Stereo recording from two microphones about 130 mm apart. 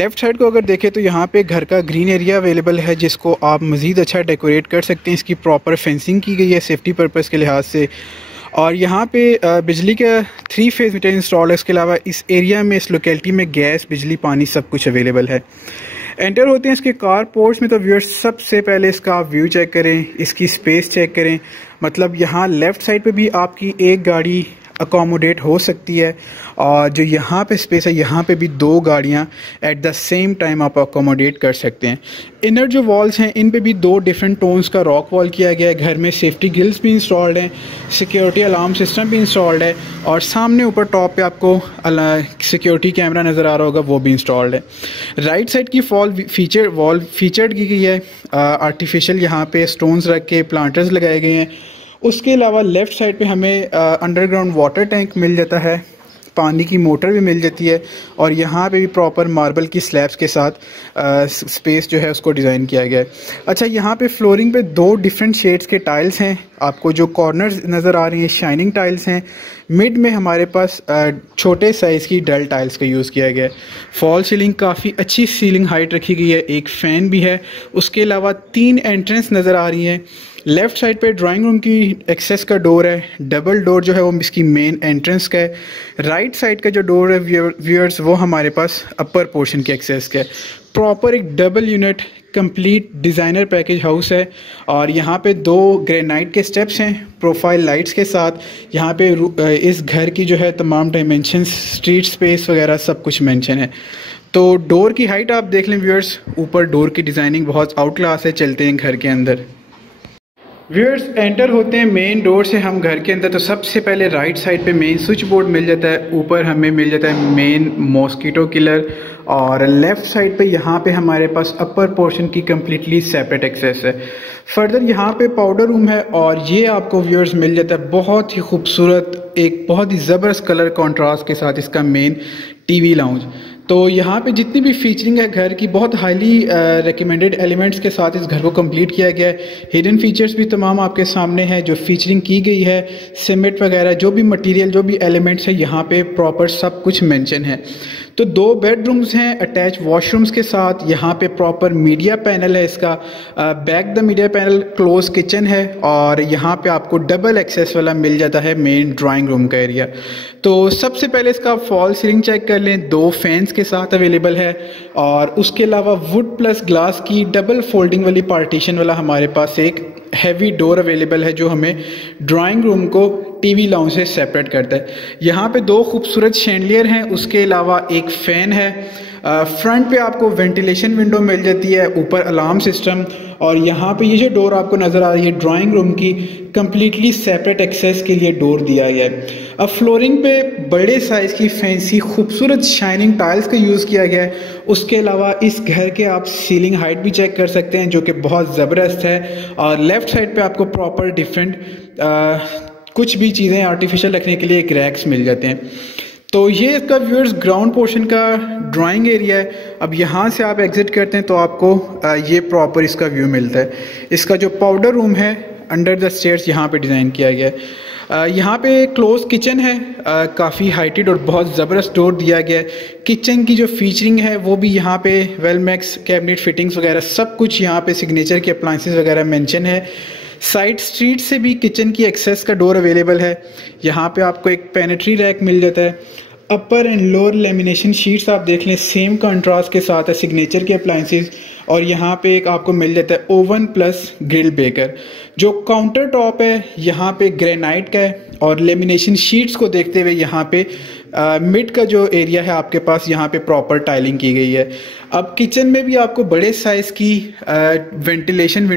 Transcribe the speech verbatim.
Left side को अगर देखें तो यहाँ पे घर का ग्रीन एरिया अवेलेबल है जिसको आप मज़ीद अच्छा डेकोरेट कर सकते हैं। इसकी प्रॉपर फेंसिंग की गई है सेफ्टी पर्पज़ के लिहाज से। और यहाँ पे बिजली का थ्री फेज़ मीटर इंस्टॉल है। इसके अलावा इस एरिया में, इस लोकेलिटी में गैस, बिजली, पानी सब कुछ अवेलेबल है। एंटर होते हैं इसके कार पोर्ट्स में तो व्यूअर्स सबसे पहले इसका आप व्यू चेक करें, इसकी स्पेस चेक करें। मतलब यहाँ लेफ़्ट साइड पे भी आपकी एक गाड़ी अकोमोडेट हो सकती है और जो यहाँ पे स्पेस है यहाँ पे भी दो गाड़ियाँ एट द सेम टाइम आप अकोमोडेट कर सकते हैं। इनर जो वॉल्स हैं इन पे भी दो डिफरेंट टोन्स का रॉक वॉल किया गया है। घर में सेफ्टी ग्रिल्स भी इंस्टॉल्ड हैं, सिक्योरिटी अलार्म सिस्टम भी इंस्टॉल्ड है और सामने ऊपर टॉप पे आपको सिक्योरिटी कैमरा नज़र आ रहा होगा, वो भी इंस्टॉल्ड है। राइट साइड की फॉल फीचर वॉल फीचर्ड की गई है, आर्टिफिशियल यहाँ पे स्टोन्स रख के प्लांटर्स लगाए गए हैं। उसके अलावा लेफ़्ट साइड पे हमें अंडरग्राउंड वाटर टैंक मिल जाता है, पानी की मोटर भी मिल जाती है और यहाँ पे भी प्रॉपर मार्बल की स्लैब्स के साथ आ, स्पेस जो है उसको डिज़ाइन किया गया है। अच्छा, यहाँ पे फ्लोरिंग पे दो डिफरेंट शेड्स के टाइल्स हैं। आपको जो कॉर्नर्स नज़र आ रही हैं शाइनिंग टाइल्स हैं। मिड में हमारे पास आ, छोटे साइज़ की डल टाइल्स का यूज़ किया गया है। फॉल सीलिंग काफ़ी अच्छी सीलिंग हाइट रखी गई है, एक फ़ैन भी है। उसके अलावा तीन एंट्रेंस नज़र आ रही हैं। लेफ़्ट साइड पे ड्राइंग रूम की एक्सेस का डोर है, डबल डोर जो है वो इसकी मेन एंट्रेंस का है। राइट साइड का जो डोर है व्यूअर्स वो हमारे पास अपर पोर्शन के एक्सेस का है। प्रॉपर एक double unit complete designer package house है और यहाँ पे दो ग्रेनाइट के स्टेप्स हैं प्रोफाइल लाइट्स के साथ। यहाँ पे इस घर की जो है तमाम डायमेंशंस, स्ट्रीट स्पेस वगैरह सब कुछ मेंशन है। तो डोर की हाइट आप देख लें व्यूअर्स, ऊपर डोर की डिज़ाइनिंग बहुत आउट क्लास है। चलते हैं घर के अंदर। व्यूअर्स एंटर होते हैं मेन डोर से हम घर के अंदर तो सबसे पहले राइट साइड पे मेन स्विच बोर्ड मिल जाता है। ऊपर हमें मिल जाता है मेन मॉस्किटो किलर और लेफ़्ट साइड पे यहाँ पे हमारे पास अपर पोर्शन की कम्प्लीटली सेपरेट एक्सेस है। फर्दर यहाँ पे पाउडर रूम है और ये आपको व्यूअर्स मिल जाता है बहुत ही खूबसूरत, एक बहुत ही ज़बरदस्त कलर कॉन्ट्रास्ट के साथ इसका मेन टीवी लाउंज। तो यहाँ पे जितनी भी फीचरिंग है घर की बहुत हाईली रिकमेंडेड एलिमेंट्स के साथ इस घर को कंप्लीट किया गया है। हिडन फीचर्स भी तमाम आपके सामने हैं जो फीचरिंग की गई है। सीमेंट वगैरह जो भी मटेरियल, जो भी एलिमेंट्स है यहाँ पे प्रॉपर सब कुछ मेंशन है। तो दो बेडरूम्स हैं अटैच वॉशरूम्स के साथ। यहाँ पे प्रॉपर मीडिया पैनल है इसका, back the media panel close kitchen है और यहाँ पे आपको डबल एक्सेस वाला मिल जाता है मेन ड्राइंग रूम का एरिया। तो सबसे पहले इसका फॉल सीलिंग चेक कर लें, दो फैंस के साथ अवेलेबल है और उसके अलावा वुड प्लस ग्लास की डबल फोल्डिंग वाली पार्टीशन वाला हमारे पास एक हैवी डोर अवेलेबल है जो हमें ड्राइंग रूम को टीवी लाउंज से सेपरेट करता है। यहाँ पे दो खूबसूरत शैंडलियर हैं, उसके अलावा एक फ़ैन है। फ्रंट पे आपको वेंटिलेशन विंडो मिल जाती है, ऊपर अलार्म सिस्टम और यहाँ पे ये जो डोर आपको नज़र आ रही है ड्राइंग रूम की कम्प्लीटली सेपरेट एक्सेस के लिए डोर दिया गया है। अब फ्लोरिंग पे बड़े साइज़ की फैंसी खूबसूरत शाइनिंग टाइल्स का यूज़ किया गया है। उसके अलावा इस घर के आप सीलिंग हाइट भी चेक कर सकते हैं जो कि बहुत ज़बरदस्त है और लेफ़्ट साइड पे आपको प्रॉपर डिफरेंट कुछ भी चीज़ें आर्टिफिशियल रखने के लिए एक रैक्स मिल जाते हैं। तो ये इसका व्यूअर्स ग्राउंड पोर्शन का ड्राइंग एरिया है। अब यहाँ से आप एग्जिट करते हैं तो आपको ये प्रॉपर इसका व्यू मिलता है। इसका जो पाउडर रूम है अंडर द स्टेयर्स यहाँ पे डिज़ाइन किया गया है। यहाँ पे क्लोज किचन है, काफ़ी हाइटेड और बहुत ज़बरदस्त डोर दिया गया है। किचन की जो फीचरिंग है वो भी यहाँ पे वेलमैक्स कैबिनेट फिटिंग्स वगैरह सब कुछ यहाँ पे सिग्नेचर के अप्लाइंसेस वगैरह मेंशन है। साइड स्ट्रीट से भी किचन की एक्सेस का डोर अवेलेबल है। यहाँ पे आपको एक पेनिट्री रैक मिल जाता है। अपर एंड लोअर लेमिनेशन शीट्स आप देख लें सेम कंट्रास्ट के साथ है, सिग्नेचर के अप्लाइंसेस और यहाँ पे एक आपको मिल जाता है ओवन प्लस ग्रिल बेकर। जो काउंटर टॉप है यहाँ पे ग्रेनाइट का है और लेमिनेशन शीट्स को देखते हुए यहाँ पे मिड का जो एरिया है आपके पास यहाँ पे प्रॉपर टाइलिंग की गई है। अब किचन में भी आपको बड़े साइज़ की वेंटिलेशन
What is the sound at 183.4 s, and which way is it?
A man's voice, 60° left (ahead or behind).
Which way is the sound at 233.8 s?
40° left (ahead or behind).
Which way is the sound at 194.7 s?
55° left (ahead or behind).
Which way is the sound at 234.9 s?
50° left (ahead or behind).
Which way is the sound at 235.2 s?
50° left (ahead or behind).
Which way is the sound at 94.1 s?
50° left (ahead or behind).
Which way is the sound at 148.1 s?
50° left (ahead or behind).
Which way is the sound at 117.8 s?
10° left (ahead or behind).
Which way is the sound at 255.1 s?
50° left (ahead or behind).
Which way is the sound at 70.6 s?
25° left (ahead or behind).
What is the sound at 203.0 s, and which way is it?
A man's voice, 60° left (ahead or behind).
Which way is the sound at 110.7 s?
5° left (ahead or behind).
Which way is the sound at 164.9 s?
55° left (ahead or behind).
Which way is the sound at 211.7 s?
25° left (ahead or behind).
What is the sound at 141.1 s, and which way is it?
A man's voice, 35° left (ahead or behind).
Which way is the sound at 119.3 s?
25° left (ahead or behind).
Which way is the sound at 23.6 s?
15° left (ahead or behind).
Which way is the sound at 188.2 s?
65° left (ahead or behind).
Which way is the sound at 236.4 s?
65° left (ahead or behind).